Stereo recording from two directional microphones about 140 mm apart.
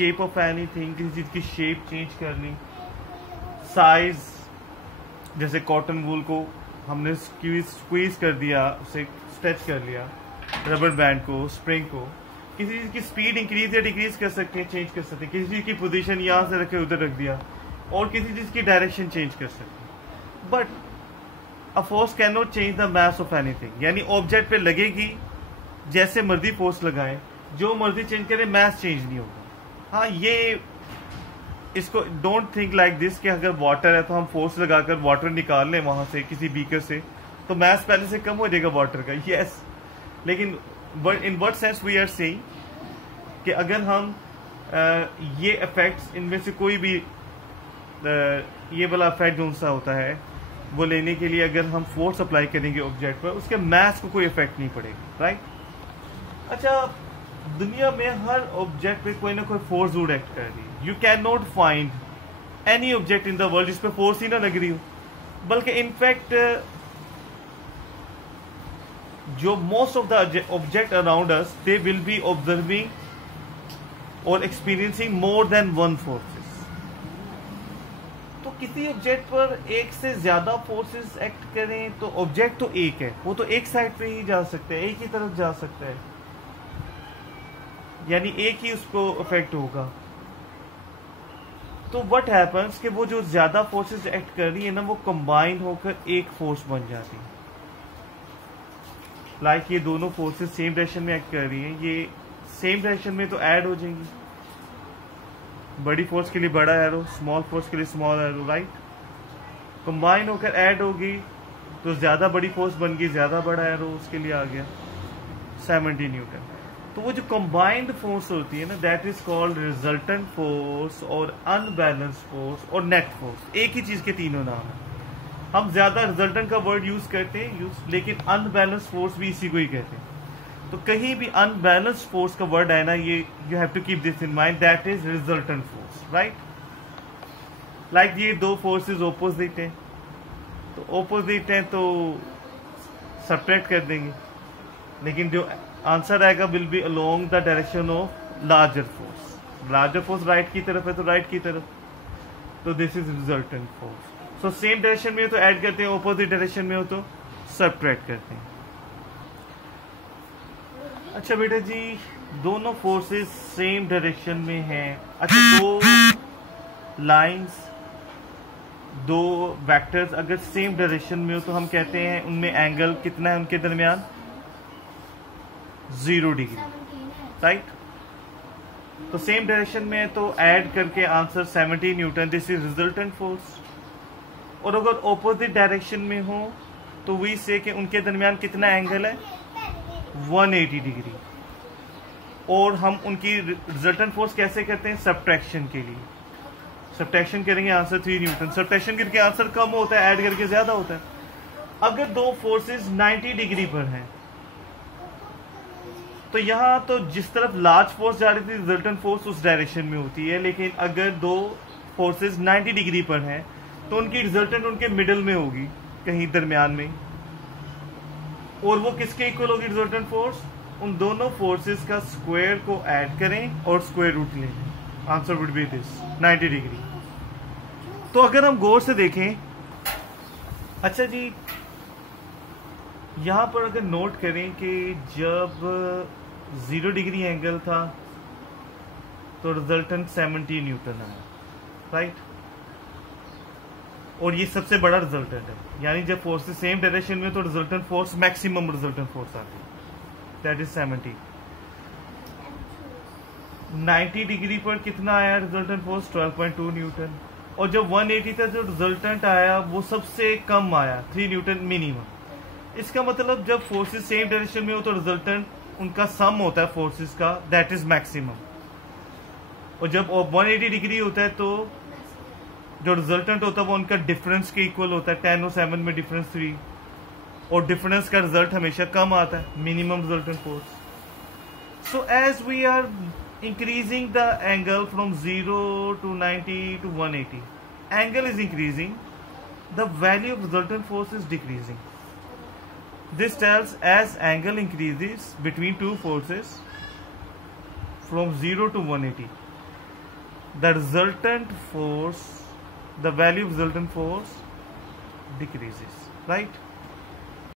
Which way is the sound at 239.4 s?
90° right.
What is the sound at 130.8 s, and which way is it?
A man's voice, 90° right.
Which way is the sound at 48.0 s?
90° right.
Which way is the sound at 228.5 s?
65° right (ahead or behind).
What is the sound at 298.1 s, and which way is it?
Speech, 80° right.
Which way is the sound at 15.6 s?
75° right (ahead or behind).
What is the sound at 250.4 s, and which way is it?
A man's voice, 90° right.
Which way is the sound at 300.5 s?
90° right.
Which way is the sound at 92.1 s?
55° right (ahead or behind).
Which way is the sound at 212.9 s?
85° right.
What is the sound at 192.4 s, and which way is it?
Speech, 80° right.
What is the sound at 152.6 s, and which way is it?
Speech, 65° right (ahead or behind).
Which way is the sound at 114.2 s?
90° right.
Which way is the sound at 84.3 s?
50° right (ahead or behind).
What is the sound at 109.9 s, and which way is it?
Speech, 70° right (ahead or behind).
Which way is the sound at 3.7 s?
75° right (ahead or behind).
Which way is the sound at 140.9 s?
75° right (ahead or behind).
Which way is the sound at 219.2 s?
70° right (ahead or behind).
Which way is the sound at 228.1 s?
90° right.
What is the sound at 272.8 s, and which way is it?
Speech, 85° right.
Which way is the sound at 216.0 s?
90° right.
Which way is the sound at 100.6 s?
70° right (ahead or behind).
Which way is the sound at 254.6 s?
90° right.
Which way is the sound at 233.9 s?
80° right.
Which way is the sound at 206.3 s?
70° right (ahead or behind).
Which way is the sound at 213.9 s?
75° right (ahead or behind).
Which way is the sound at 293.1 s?
90° right.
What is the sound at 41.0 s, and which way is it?
A man's voice, 85° right.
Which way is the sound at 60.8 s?
70° right (ahead or behind).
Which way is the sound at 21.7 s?
65° right (ahead or behind).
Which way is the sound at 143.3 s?
75° right (ahead or behind).